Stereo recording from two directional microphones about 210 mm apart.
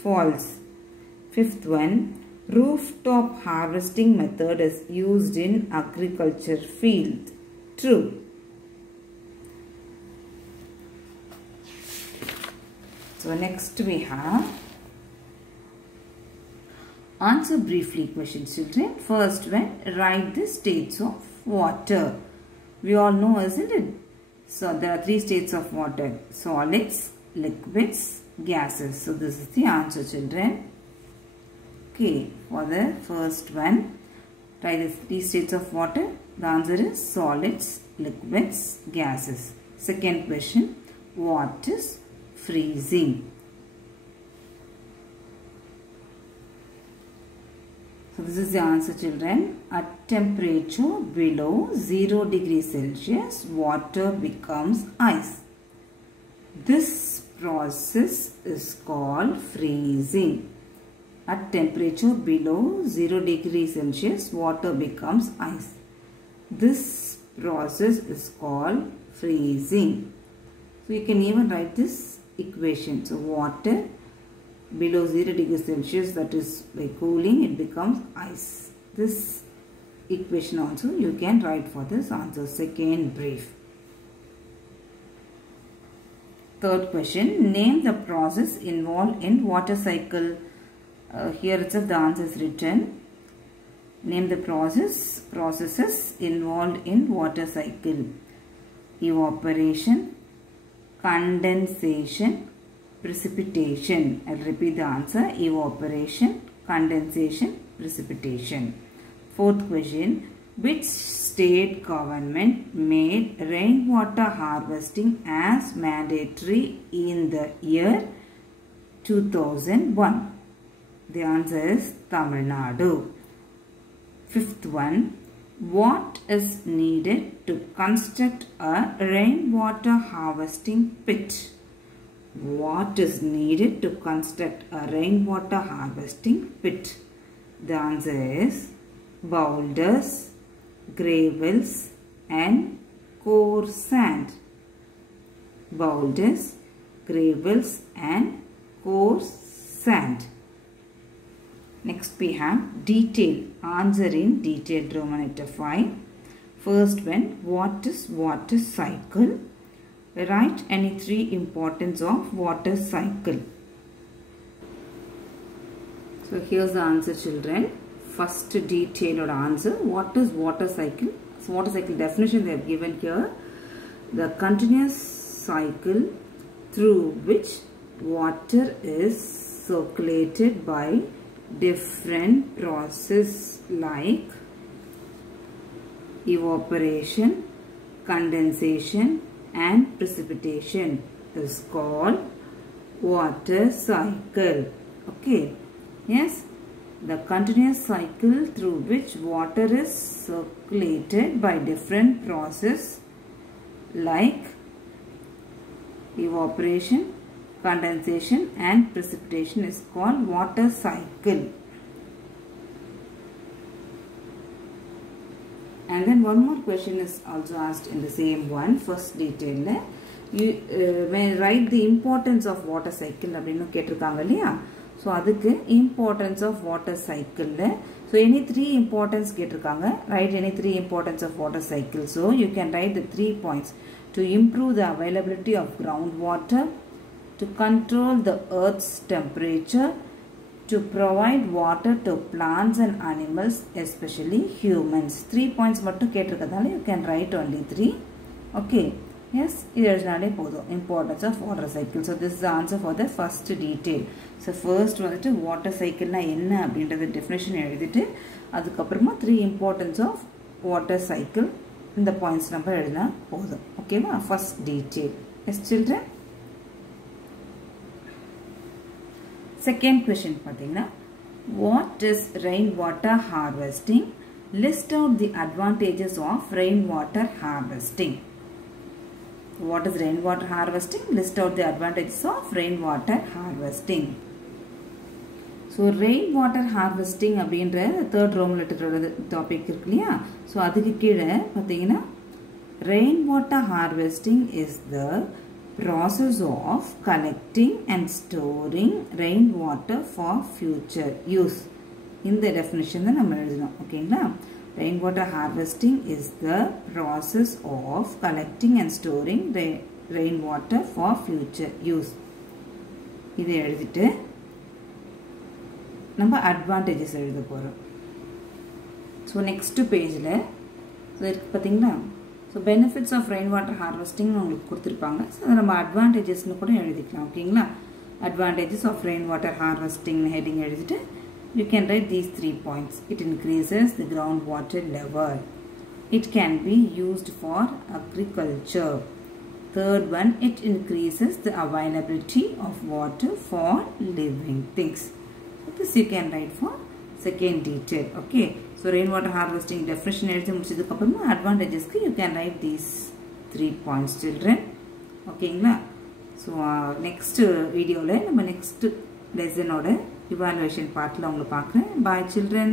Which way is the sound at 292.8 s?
15° left (ahead or behind).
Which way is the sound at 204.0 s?
10° left (ahead or behind).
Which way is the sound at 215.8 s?
20° left (ahead or behind).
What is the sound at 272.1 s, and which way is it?
A woman's voice, 10° left (ahead or behind).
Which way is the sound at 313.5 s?
15° left (ahead or behind).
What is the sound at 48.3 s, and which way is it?
A woman's voice, 15° left (ahead or behind).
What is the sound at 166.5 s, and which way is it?
Speech, 10° left (ahead or behind).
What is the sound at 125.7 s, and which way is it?
A woman's voice, 10° left (ahead or behind).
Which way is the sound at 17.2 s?
15° left (ahead or behind).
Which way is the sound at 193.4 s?
10° left (ahead or behind).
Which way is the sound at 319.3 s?
10° left (ahead or behind).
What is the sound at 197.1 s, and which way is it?
A woman's voice, 10° left (ahead or behind).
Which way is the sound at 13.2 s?
10° left (ahead or behind).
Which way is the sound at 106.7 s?
10° left (ahead or behind).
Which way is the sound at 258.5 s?
15° left (ahead or behind).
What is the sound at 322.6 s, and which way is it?
A woman's voice, 10° left (ahead or behind).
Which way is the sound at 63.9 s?
15° left (ahead or behind).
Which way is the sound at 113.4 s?
10° left (ahead or behind).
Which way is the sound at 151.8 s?
5° left (ahead or behind).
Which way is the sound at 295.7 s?
15° left (ahead or behind).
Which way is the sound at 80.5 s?
15° left (ahead or behind).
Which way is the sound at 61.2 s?
15° left (ahead or behind).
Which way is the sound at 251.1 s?
10° left (ahead or behind).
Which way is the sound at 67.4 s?
15° left (ahead or behind).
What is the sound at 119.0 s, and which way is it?
A woman's voice, 10° left (ahead or behind).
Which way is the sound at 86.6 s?
10° left (ahead or behind).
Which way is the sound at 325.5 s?
15° left (ahead or behind).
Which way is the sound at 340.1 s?
10° left (ahead or behind).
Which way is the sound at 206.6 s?
10° left (ahead or behind).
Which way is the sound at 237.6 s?
10° left (ahead or behind).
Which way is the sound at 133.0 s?
5° left (ahead or behind).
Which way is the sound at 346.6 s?
10° left (ahead or behind).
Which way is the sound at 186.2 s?
10° left (ahead or behind).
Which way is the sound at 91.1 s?
10° left (ahead or behind).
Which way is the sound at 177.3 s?
10° left (ahead or behind).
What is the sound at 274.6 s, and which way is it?
A woman's voice, 10° left (ahead or behind).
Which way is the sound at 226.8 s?
10° left (ahead or behind).